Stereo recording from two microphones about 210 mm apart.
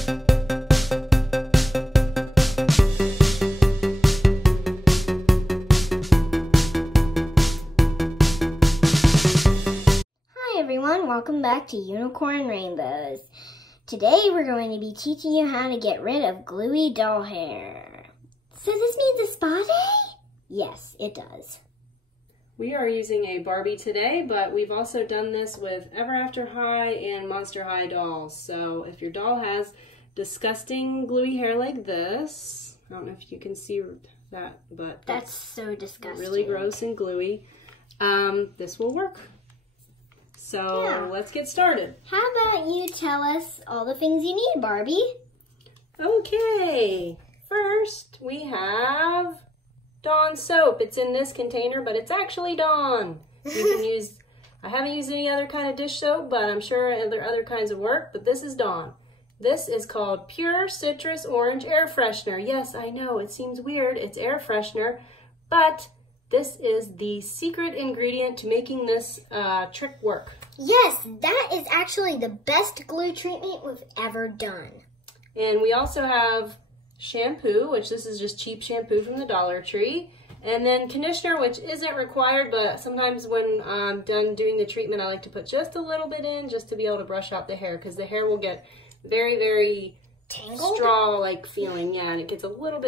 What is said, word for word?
Welcome back to Unicorn Rainbows. Today we're going to be teaching you how to get rid of gluey doll hair. So this means a spa day? Yes, it does. We are using a Barbie today, but we've also done this with Ever After High and Monster High dolls. So if your doll has disgusting gluey hair like this, I don't know if you can see that, but that's, that's so disgusting. Really gross and gluey. Um, this will work. So yeah. Let's get started. How about you tell us all the things you need, Barbie? Okay, first we have Dawn soap. It's in this container, but it's actually Dawn. You can use, I haven't used any other kind of dish soap, but I'm sure there are other kinds of work, but this is Dawn. This is called Pure Citrus Orange Air Freshener. Yes, I know, it seems weird, it's air freshener, but this is the secret ingredient to making this uh, trick work. Yes, that is actually the best glue treatment we've ever done. And we also have shampoo, which this is just cheap shampoo from the Dollar Tree. And then conditioner, which isn't required, but sometimes when I'm done doing the treatment, I like to put just a little bit in just to be able to brush out the hair, because the hair will get very, very tangled, straw-like feeling. Yeah, and it gets a little bit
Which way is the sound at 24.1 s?
40° left (ahead or behind).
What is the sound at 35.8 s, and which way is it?
Speech, 20° left (ahead or behind).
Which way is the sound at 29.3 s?
30° left (ahead or behind).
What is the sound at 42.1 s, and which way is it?
Speech, 30° left (ahead or behind).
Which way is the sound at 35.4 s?
Centre (ahead or behind).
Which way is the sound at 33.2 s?
30° left (ahead or behind).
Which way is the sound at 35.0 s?
20° left (ahead or behind).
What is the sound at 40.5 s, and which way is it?
Speech, 20° left (ahead or behind).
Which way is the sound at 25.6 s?
30° left (ahead or behind).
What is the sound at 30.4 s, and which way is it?
A woman's voice, 90° left.